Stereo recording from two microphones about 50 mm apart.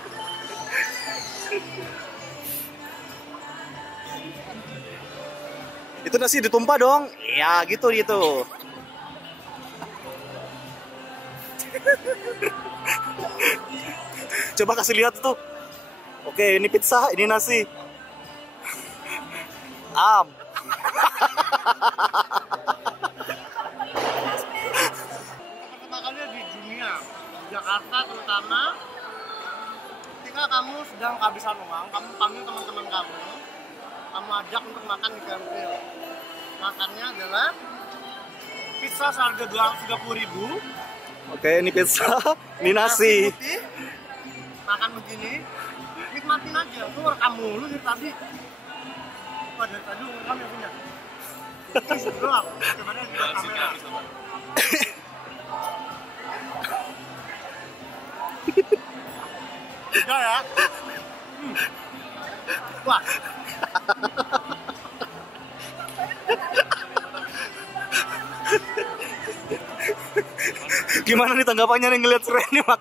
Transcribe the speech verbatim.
Itu nasi ditumpah dong. Ya gitu gitu. Coba kasih lihat tuh. Oke, ini pizza, ini nasi. Am. Pertama kali di dunia, Jakarta terutama, ketika kamu sedang kehabisan uang, kamu panggil teman-teman kamu, kamu ajak untuk makan di Gambir. Makannya adalah pizza seharga dua ratus tiga puluh ribu. Oke, ini pizza, ini nasi. Nasi putih, makan begini, nikmatin aja. Tuh rekam mulu dari tadi. Wah, dari tadi rekam ya punya. Doang, gimana di kamera? Udah ya. Hmm. Wah. Gimana nih tanggapannya nih ngeliat Surya ini makan?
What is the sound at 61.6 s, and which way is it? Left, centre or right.
Speech, centre.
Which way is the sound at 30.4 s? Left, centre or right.
Centre.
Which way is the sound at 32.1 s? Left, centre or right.
Centre.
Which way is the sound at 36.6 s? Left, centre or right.
Centre.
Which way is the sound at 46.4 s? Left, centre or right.
Centre.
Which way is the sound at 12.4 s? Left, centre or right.
Centre.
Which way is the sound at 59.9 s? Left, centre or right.
Centre.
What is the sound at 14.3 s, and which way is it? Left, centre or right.
Speech, centre.